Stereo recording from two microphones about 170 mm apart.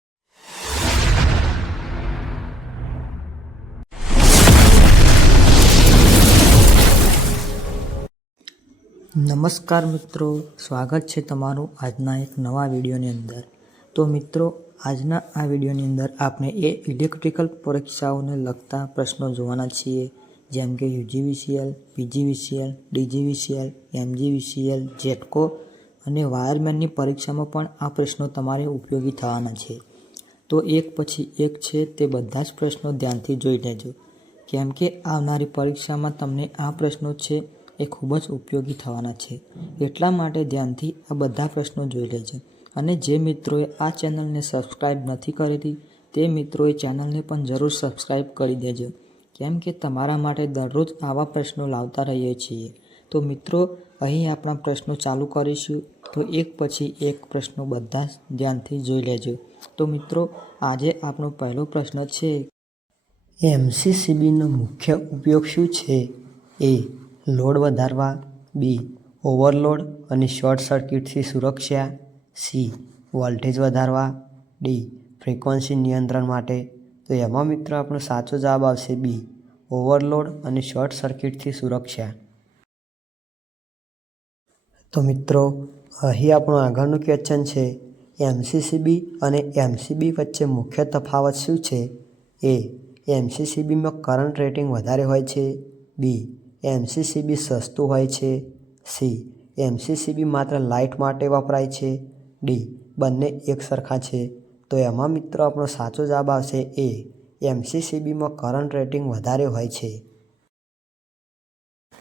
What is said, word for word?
નમસ્કાર મિત્રો, સ્વાગત છે તમારું આજના એક નવા વિડીયોની અંદર। તો મિત્રો, આજના આ વિડીયોની અંદર આપણે એ ઇલેક્ટ્રિકલ પરીક્ષાઓને લગતા પ્રશ્નો જોવાના છીએ, જેમ કે UGVCL, PGVCL, DGVCL, MGVCL, GETCO અને વાયરમેનની પરીક્ષામાં પણ આ પ્રશ્નો તમારે ઉપયોગી થવાના છે। તો એક પછી એક છે તે બધા જ પ્રશ્નો ધ્યાનથી જોઈ લેજો, કેમ કે આવનારી પરીક્ષામાં તમને આ પ્રશ્નો છે એ ખૂબ જ ઉપયોગી થવાના છે। એટલા માટે ધ્યાનથી આ બધા પ્રશ્નો જોઈ લેજો। અને જે મિત્રોએ આ ચેનલને સબસ્ક્રાઈબ નથી કરેલી તે મિત્રોએ ચેનલને પણ જરૂર સબસ્ક્રાઈબ કરી દેજો, કેમ કે તમારા માટે દરરોજ આવા પ્રશ્નો લાવતા રહીએ છીએ। તો મિત્રો, અહીં આપણા પ્રશ્નો ચાલુ કરીશું, તો એક પછી એક પ્રશ્નો બધા જ ધ્યાનથી જોઈ લેજો। તો મિત્રો, આજે આપણો પહેલો પ્રશ્ન છે, એમસીસીબીનો મુખ્ય ઉપયોગ શું છે? એ લોડ વધારવા, બી ઓવરલોડ અને શોર્ટ સર્કિટથી સુરક્ષા, સી વોલ્ટેજ વધારવા, ડી ફ્રીક્વન્સી નિયંત્રણ માટે। તો એમાં મિત્રો આપણો સાચો જવાબ આવશે બી ઓવરલોડ અને શોર્ટ સર્કિટથી સુરક્ષા। તો મિત્રો, અહીં આપણું આગળનું ક્વેશ્ચન છે, એમસીસીબી અને એમસીબી વચ્ચે મુખ્ય તફાવત શું છે? એ એમસીસીબીમાં કરંટ રેટિંગ વધારે હોય છે, બી એમસીસીબી સસ્તું હોય છે, સી એમસીસીબી માત્ર લાઇટ માટે વપરાય છે, ડી બંને એક સરખા છે। તો એમાં મિત્રો આપણો સાચો જવાબ આવશે એ એમસીસીબીમાં કરંટ રેટિંગ વધારે હોય છે।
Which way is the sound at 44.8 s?
25° left (ahead or behind).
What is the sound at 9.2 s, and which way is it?
Speech, 25° right (ahead or behind).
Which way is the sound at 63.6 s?
5° right (ahead or behind).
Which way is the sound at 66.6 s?
Centre (ahead or behind).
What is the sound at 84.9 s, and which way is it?
A man's voice, 5° right (ahead or behind).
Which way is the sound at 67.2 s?
Centre (ahead or behind).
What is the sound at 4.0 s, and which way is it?
Music, centre (ahead or behind).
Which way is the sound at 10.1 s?
Centre (ahead or behind).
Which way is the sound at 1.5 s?
Centre (ahead or behind).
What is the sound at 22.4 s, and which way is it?
Speech, 20° left (ahead or behind).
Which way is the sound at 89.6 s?
Centre (ahead or behind).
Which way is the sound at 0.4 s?
Centre (ahead or behind).